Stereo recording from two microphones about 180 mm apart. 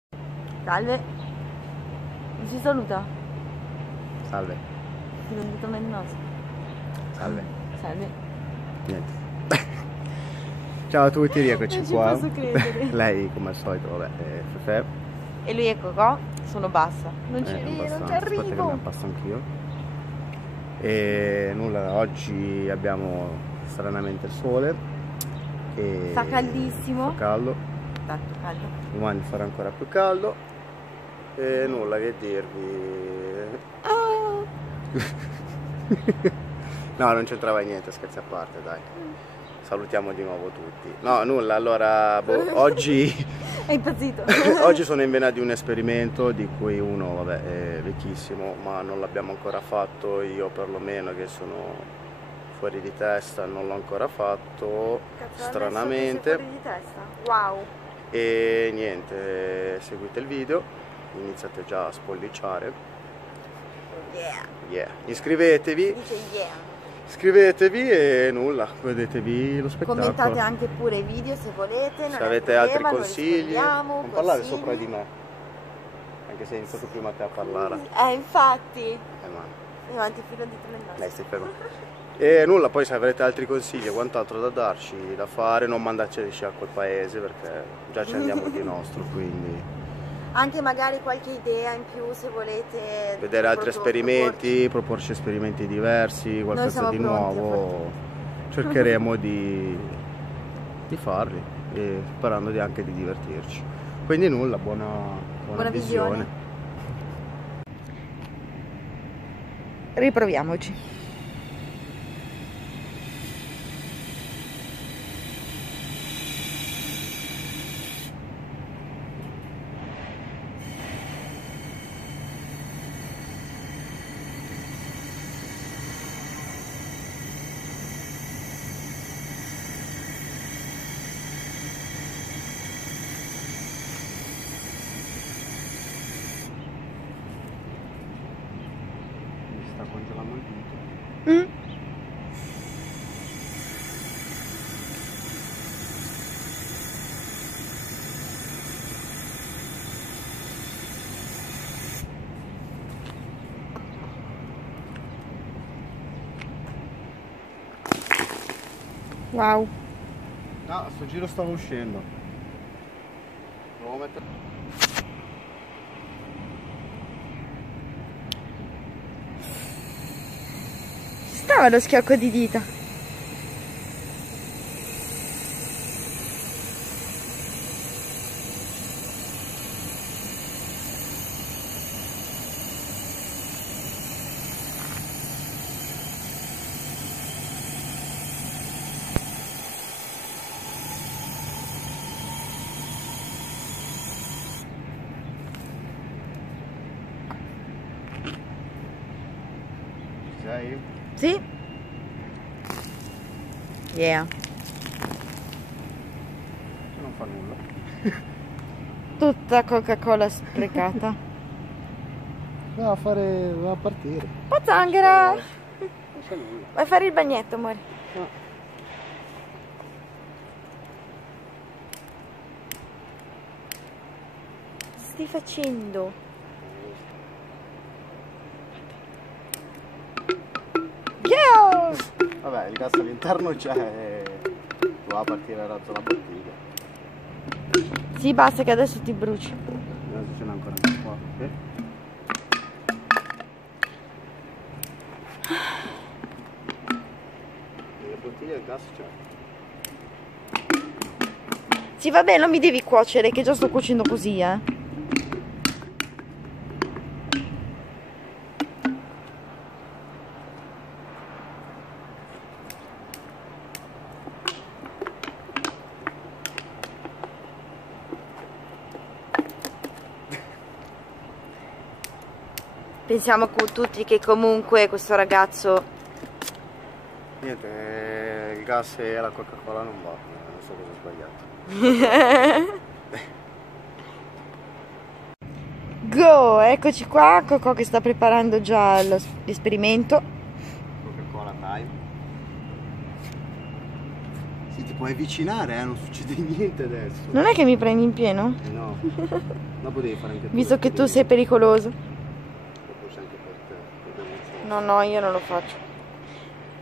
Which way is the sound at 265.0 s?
10° left (ahead or behind).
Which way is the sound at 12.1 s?
15° left (ahead or behind).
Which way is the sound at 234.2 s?
5° left (ahead or behind).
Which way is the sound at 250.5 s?
10° left (ahead or behind).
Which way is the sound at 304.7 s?
5° right (ahead or behind).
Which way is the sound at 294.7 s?
Centre (ahead or behind).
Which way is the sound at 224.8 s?
10° right (ahead or behind).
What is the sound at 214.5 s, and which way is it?
Speech, 10° right (ahead or behind).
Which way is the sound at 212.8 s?
30° right (ahead or behind).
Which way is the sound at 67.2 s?
Centre (ahead or behind).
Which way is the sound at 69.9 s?
20° left (ahead or behind).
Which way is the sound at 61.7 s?
5° right (ahead or behind).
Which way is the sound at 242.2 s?
10° left (ahead or behind).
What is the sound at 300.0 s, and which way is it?
Speech, 5° right (ahead or behind).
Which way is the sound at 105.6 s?
15° left (ahead or behind).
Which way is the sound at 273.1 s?
10° left (ahead or behind).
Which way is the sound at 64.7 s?
Centre (ahead or behind).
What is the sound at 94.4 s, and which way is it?
Speech, 5° right (ahead or behind).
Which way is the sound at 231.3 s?
5° right (ahead or behind).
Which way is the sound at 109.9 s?
Centre (ahead or behind).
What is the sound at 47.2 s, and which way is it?
Speech, 5° right (ahead or behind).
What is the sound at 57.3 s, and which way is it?
Speech, centre (ahead or behind).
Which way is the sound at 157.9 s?
15° left (ahead or behind).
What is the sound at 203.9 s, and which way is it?
Speech, 10° right (ahead or behind).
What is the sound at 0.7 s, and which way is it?
Speech, 10° left (ahead or behind).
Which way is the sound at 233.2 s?
10° right (ahead or behind).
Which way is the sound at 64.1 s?
15° left (ahead or behind).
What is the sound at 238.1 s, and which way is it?
A woman's voice, 5° right (ahead or behind).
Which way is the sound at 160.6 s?
Centre (ahead or behind).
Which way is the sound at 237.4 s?
5° left (ahead or behind).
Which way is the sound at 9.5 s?
Centre (ahead or behind).